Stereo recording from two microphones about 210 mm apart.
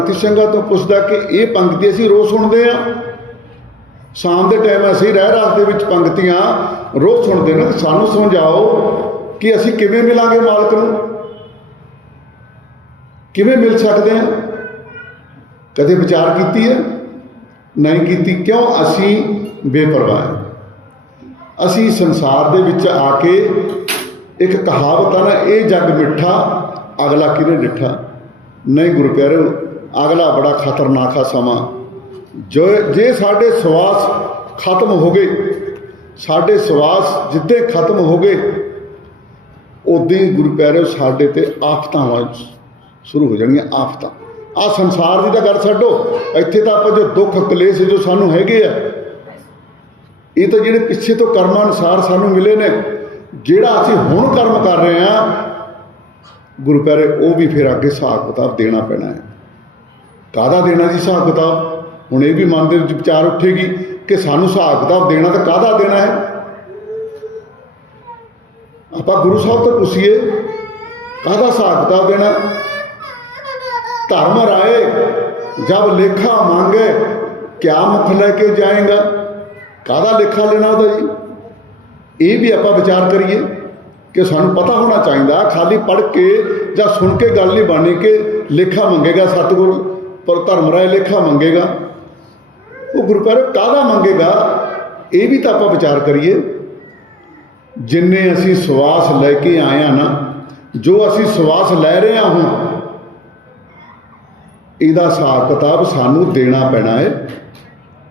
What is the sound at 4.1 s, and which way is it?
A man's voice, 40° left (ahead or behind).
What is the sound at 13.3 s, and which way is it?
A man's voice, 35° left (ahead or behind).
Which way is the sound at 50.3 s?
40° left (ahead or behind).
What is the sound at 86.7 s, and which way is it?
A man's voice, 40° left (ahead or behind).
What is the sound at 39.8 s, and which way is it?
A man's voice, 40° left (ahead or behind).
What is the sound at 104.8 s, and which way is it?
A man's voice, 40° left (ahead or behind).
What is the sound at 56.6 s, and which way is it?
A man's voice, 40° left (ahead or behind).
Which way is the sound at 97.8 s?
40° left (ahead or behind).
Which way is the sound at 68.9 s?
40° left (ahead or behind).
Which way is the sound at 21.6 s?
35° left (ahead or behind).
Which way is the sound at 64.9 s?
35° left (ahead or behind).